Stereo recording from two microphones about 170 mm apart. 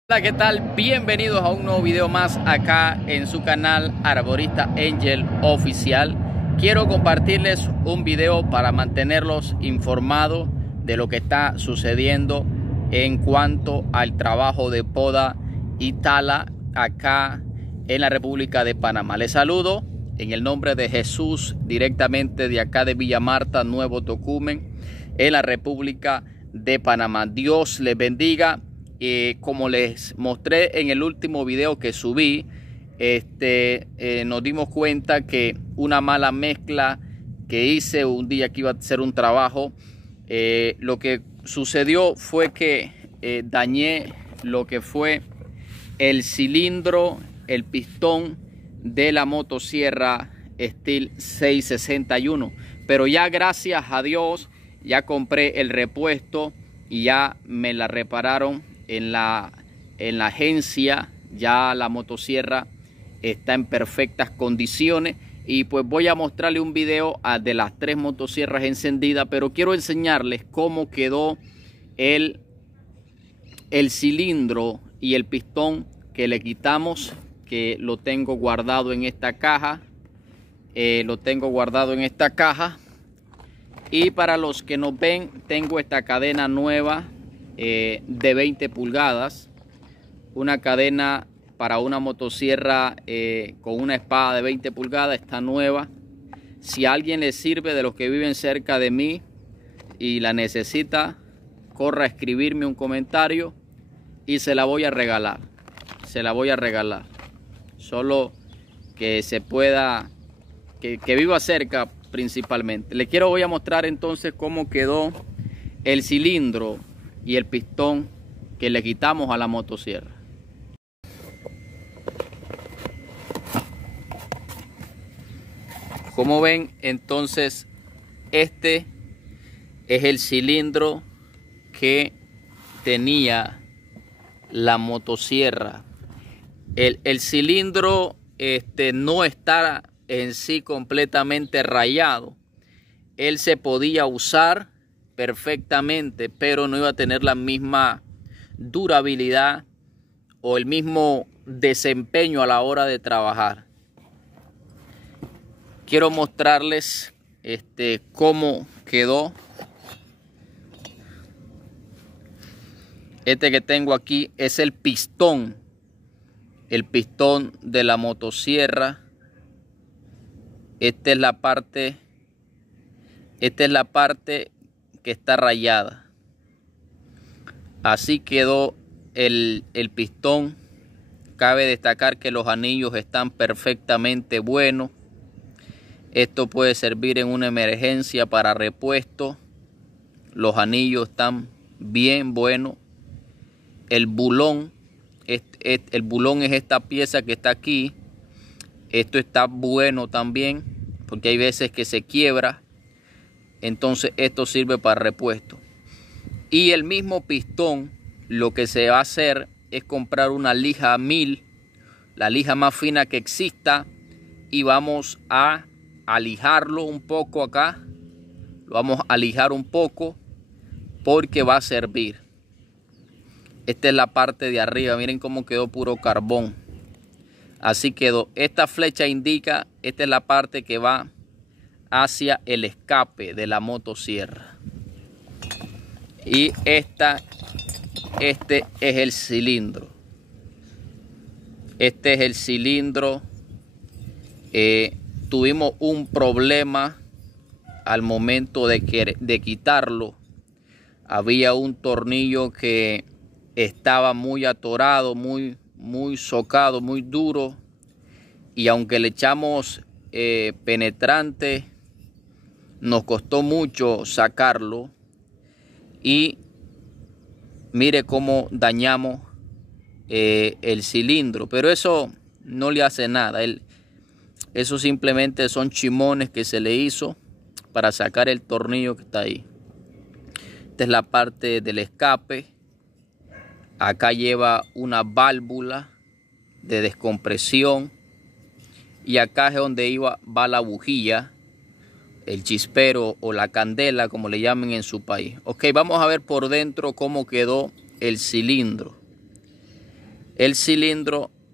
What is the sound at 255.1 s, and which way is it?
Speech, centre (ahead or behind).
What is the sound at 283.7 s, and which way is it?
Speech, 5° left (ahead or behind).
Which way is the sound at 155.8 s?
5° left (ahead or behind).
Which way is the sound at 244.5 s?
Centre (ahead or behind).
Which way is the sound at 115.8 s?
Centre (ahead or behind).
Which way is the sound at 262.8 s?
Centre (ahead or behind).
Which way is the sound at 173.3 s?
5° right (ahead or behind).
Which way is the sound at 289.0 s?
5° left (ahead or behind).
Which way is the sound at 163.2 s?
5° right (ahead or behind).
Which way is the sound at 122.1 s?
40° right (ahead or behind).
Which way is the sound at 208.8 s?
Centre (ahead or behind).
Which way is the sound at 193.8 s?
Centre (ahead or behind).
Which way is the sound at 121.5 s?
10° right (ahead or behind).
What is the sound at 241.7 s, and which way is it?
Speech, centre (ahead or behind).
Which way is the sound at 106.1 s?
Centre (ahead or behind).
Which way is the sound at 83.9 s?
Centre (ahead or behind).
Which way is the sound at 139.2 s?
Centre (ahead or behind).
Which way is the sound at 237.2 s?
20° right (ahead or behind).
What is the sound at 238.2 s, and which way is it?
Speech, centre (ahead or behind).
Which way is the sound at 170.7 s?
5° right (ahead or behind).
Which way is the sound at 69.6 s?
Centre (ahead or behind).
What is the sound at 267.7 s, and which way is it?
Speech, centre (ahead or behind).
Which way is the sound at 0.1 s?
Centre (ahead or behind).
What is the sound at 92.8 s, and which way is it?
Speech, centre (ahead or behind).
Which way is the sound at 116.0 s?
Centre (ahead or behind).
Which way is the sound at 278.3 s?
Centre (ahead or behind).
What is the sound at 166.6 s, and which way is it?
Speech, 5° right (ahead or behind).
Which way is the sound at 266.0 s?
5° left (ahead or behind).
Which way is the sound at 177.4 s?
Centre (ahead or behind).